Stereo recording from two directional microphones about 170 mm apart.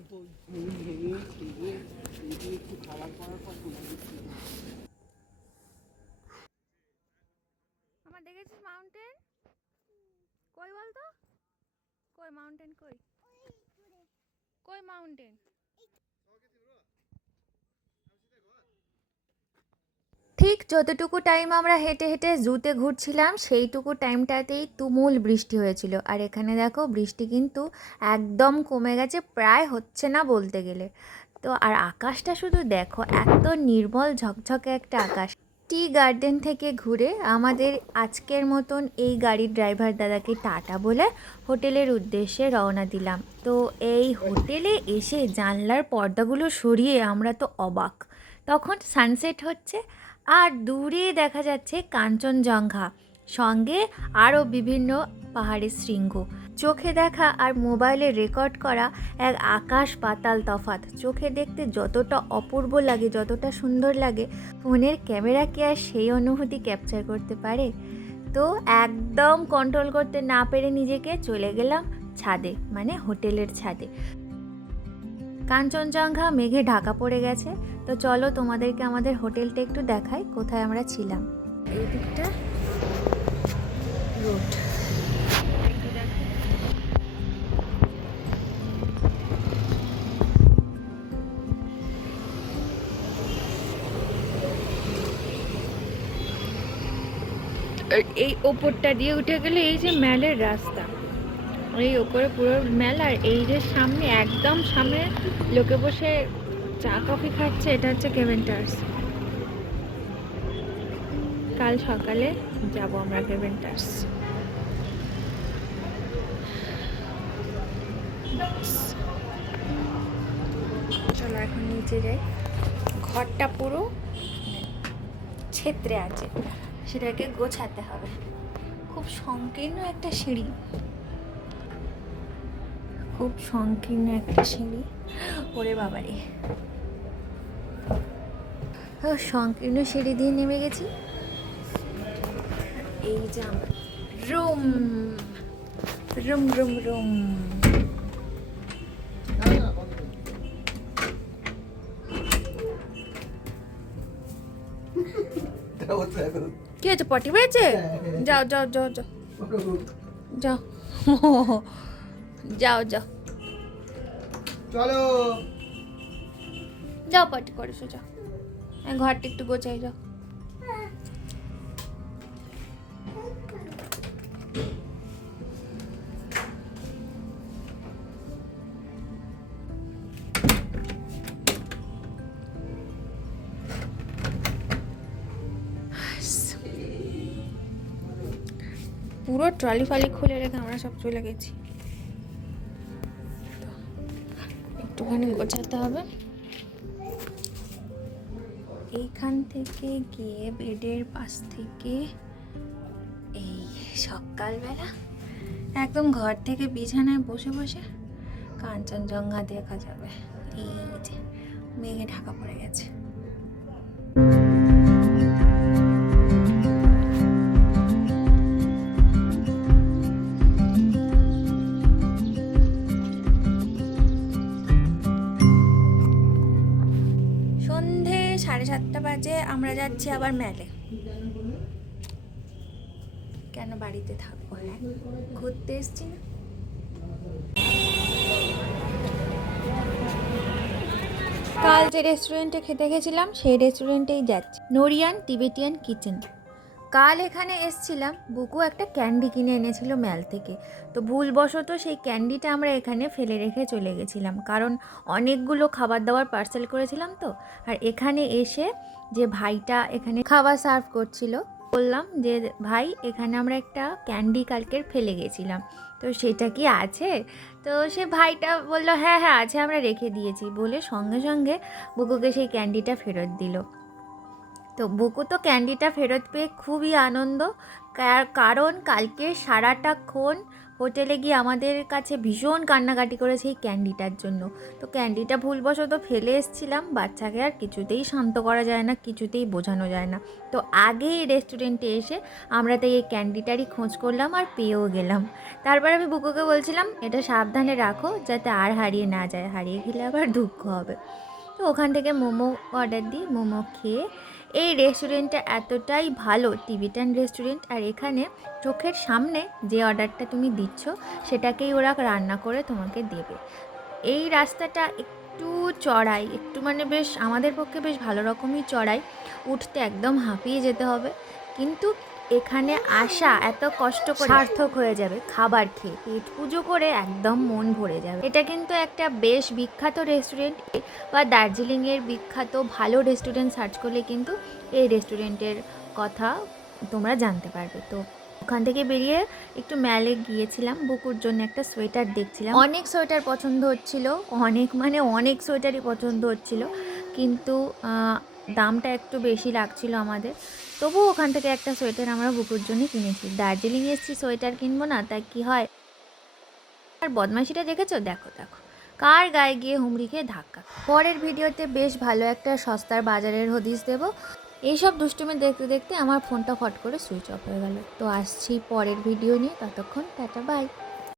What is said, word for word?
ভেঙে খেয়ে একটু খাবার করার পর আমার দেখেছিস মাউন্টেন কই বলতো কই মাউন্টেন কই কই মাউন্টেন ঠিক যতটুকু টাইম আমরা হেঁটে হেঁটে জুতে ঘুরছিলাম সেইটুকু টাইমটাতেই তুমুল বৃষ্টি হয়েছিল। আর এখানে দেখো বৃষ্টি কিন্তু একদম কমে গেছে, প্রায় হচ্ছে না বলতে গেলে। তো আর আকাশটা শুধু দেখো, এত নির্মল ঝকঝকে একটা আকাশ। টি গার্ডেন থেকে ঘুরে আমাদের আজকের মতন এই গাড়ির ড্রাইভার দাদাকে টাটা বলে হোটেলের উদ্দেশ্যে রওনা দিলাম। তো এই হোটেলে এসে জানলার পর্দাগুলো সরিয়ে আমরা তো অবাক। তখন সানসেট হচ্ছে আর দূরে দেখা যাচ্ছে কাঞ্চনজঙ্ঘা, সঙ্গে আরও বিভিন্ন পাহাড়ের শৃঙ্গ। চোখে দেখা আর মোবাইলে রেকর্ড করা এক আকাশ পাতাল তফাৎ। চোখে দেখতে যতটা অপূর্ব লাগে, যতটা সুন্দর লাগে, ফোনের ক্যামেরা কি আর সেই অনুভূতি ক্যাপচার করতে পারে? তো একদম কন্ট্রোল করতে না পেরে নিজেকে চলে গেলাম ছাদে, মানে হোটেলের ছাদে। কাঞ্চনজঙ্ঘা মেঘে ঢাকা পড়ে গেছে। তো চলো তোমাদেরকে আমাদের হোটেলটা একটু দেখাই, কোথায় আমরা ছিলাম। এই দিকটা রোড, এই ওপরটা দিয়ে উঠে গেলে এই যে ম্যালের রাস্তা, এই ওপরে পুরো মেল। আর এই যে সামনে, একদম সামনে লোকে বসে চা কফি খাচ্ছে, এটা হচ্ছে কেভেন টাওয়ার্স। কাল সকালে যাব আমরা কেভেন টাওয়ার্স। চলো এখন নিচে যাই। ঘরটা পুরো ছেত্রে আছে, সেটাকে গোছাতে হবে। খুব সংকীর্ণ একটা সিঁড়ি, খুব সংকীর্ণ একটা সিঁড়ি। ওরে বাবারে, সংকীর্ণ সিঁড়ি দিয়ে নেমে গেছি। এই যে আমার রুম, রুম রুম রুম। কি হয়েছে? পটি পেয়েছে? যাও যাও যাও যাও যাও যাও যাও চলো যাও, পটি করেছো, যাও। ঘরটা একটু গোছাই, যাও। পুরো ট্রলি ফালি খুলে রেখে আমরা সব চলে গেছি। একটুখানি গোছাতে হবে। এইখান থেকে গিয়ে বেডের পাশ থেকে এই সকালবেলা একদম ঘর থেকে বিছানায় বসে বসে কাঞ্চনজঙ্ঘা দেখা যাবে। এই যে মেঘে ঢাকা পড়ে গেছে। সন্ধে সাড়ে সাতটা বাজে, আমরা যাচ্ছি আবার মেলে। কেন বাড়িতে থাকবো, হ্যাঁ ঘুরতে এসছি না। কাল যে রেস্টুরেন্টে খেতে গেছিলাম সেই রেস্টুরেন্টেই যাচ্ছি, নোরিয়ান টিবেটিয়ান কিচেন। কাল এখানে এসছিলাম, বুকু একটা ক্যান্ডি কিনে এনেছিল ম্যাল থেকে, তো ভুলবশত সেই ক্যান্ডিটা আমরা এখানে ফেলে রেখে চলে গেছিলাম, কারণ অনেকগুলো খাবার দাবার পার্সেল করেছিলাম তো। আর এখানে এসে যে ভাইটা এখানে খাবার সার্ভ করছিল, বললাম যে ভাই এখানে আমরা একটা ক্যান্ডি কালকের ফেলে গেছিলাম, তো সেটা কি আছে? তো সে ভাইটা বললো হ্যাঁ হ্যাঁ আছে, আমরা রেখে দিয়েছি বলে সঙ্গে সঙ্গে বুকুকে সেই ক্যান্ডিটা ফেরত দিল। তো বুকু তো ক্যান্ডিটা ফেরত পেয়ে খুবই আনন্দ, কারণ কালকে সারাটাক্ষণ হোটেলে গিয়ে আমাদের কাছে ভীষণ কান্নাকাটি করেছে এই ক্যান্ডিটার জন্য। তো ক্যান্ডিটা ভুলবশত ফেলে এসেছিলাম, বাচ্চাকে আর কিছুতেই শান্ত করা যায় না, কিছুতেই বোঝানো যায় না। তো আগে এই রেস্টুরেন্টে এসে আমরা তাই এই ক্যান্ডিটারই খোঁজ করলাম আর পেয়েও গেলাম। তারপর আমি বুকুকে বলছিলাম এটা সাবধানে রাখো যাতে আর হারিয়ে না যায়, হারিয়ে গেলে আবার দুঃখ হবে। তো ওখান থেকে মোমো অর্ডার দিই, মোমো খেয়ে এই রেস্টুরেন্টটা এতটাই ভালো, টিবেটান রেস্টুরেন্ট। আর এখানে চোখের সামনে যে অর্ডারটা তুমি দিচ্ছ সেটাকেই ওরা রান্না করে তোমাকে দেবে। এই রাস্তাটা একটু চড়াই, একটু মানে বেশ আমাদের পক্ষে বেশ ভালো রকমই চড়াই, উঠতে একদম হাঁপিয়ে যেতে হবে, কিন্তু এখানে আসা এত কষ্ট করে সার্থক হয়ে যাবে। খাবার খেয়ে পেট পুজো করে একদম মন ভরে যাবে। এটা কিন্তু একটা বেশ বিখ্যাত রেস্টুরেন্ট, বা দার্জিলিংয়ের বিখ্যাত ভালো রেস্টুরেন্ট সার্চ করলে কিন্তু এই রেস্টুরেন্টের কথা তোমরা জানতে পারবে। তো ওখান থেকে বেরিয়ে একটু মেলে গিয়েছিলাম, বুকুর জন্য একটা সোয়েটার দেখছিলাম। অনেক সোয়েটার পছন্দ হচ্ছিল, অনেক মানে অনেক সোয়েটারই পছন্দ হচ্ছিল, কিন্তু দামটা একটু বেশি লাগছিল আমাদের। তবু ওখান থেকে একটা সোয়েটার আমরা বুকুর জন্য কিনেছি। দার্জিলিং এসেছি সোয়েটার কিনবো না, তাই কি হয়। আর বদমাইশিটা দেখেছো, দেখো দেখো কার গায়ে গিয়ে হুমড়ি খেয়ে ধাক্কা। পরের ভিডিওতে বেশ ভালো একটা সস্তার বাজারের হদিস দেবো। এইসব দুষ্টুমি দেখতে দেখতে আমার ফোনটা ফট করে সুইচ অফ হয়ে গেল। তো আসছি পরের ভিডিও নিয়ে, ততক্ষণ টাটা বাই।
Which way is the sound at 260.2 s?
25° right (ahead or behind).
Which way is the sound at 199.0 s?
15° left (ahead or behind).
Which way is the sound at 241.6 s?
30° right (ahead or behind).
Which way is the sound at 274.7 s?
15° right (ahead or behind).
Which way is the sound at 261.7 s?
5° right (ahead or behind).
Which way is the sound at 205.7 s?
Centre (ahead or behind).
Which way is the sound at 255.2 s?
10° right (ahead or behind).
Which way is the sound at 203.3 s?
10° left (ahead or behind).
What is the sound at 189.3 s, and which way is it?
A woman's voice, centre (ahead or behind).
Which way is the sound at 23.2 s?
20° right (ahead or behind).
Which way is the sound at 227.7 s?
10° left (ahead or behind).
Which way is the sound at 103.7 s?
45° right (ahead or behind).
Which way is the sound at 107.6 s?
10° left (ahead or behind).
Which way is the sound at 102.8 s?
5° left (ahead or behind).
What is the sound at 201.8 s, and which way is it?
A woman's voice, 5° left (ahead or behind).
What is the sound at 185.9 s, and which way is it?
Music, centre (ahead or behind).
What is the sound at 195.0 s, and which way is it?
A woman's voice, centre (ahead or behind).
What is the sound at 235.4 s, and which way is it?
A woman's voice, 10° left (ahead or behind).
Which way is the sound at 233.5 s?
10° left (ahead or behind).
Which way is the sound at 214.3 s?
Centre (ahead or behind).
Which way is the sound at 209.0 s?
5° left (ahead or behind).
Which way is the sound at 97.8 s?
Centre (ahead or behind).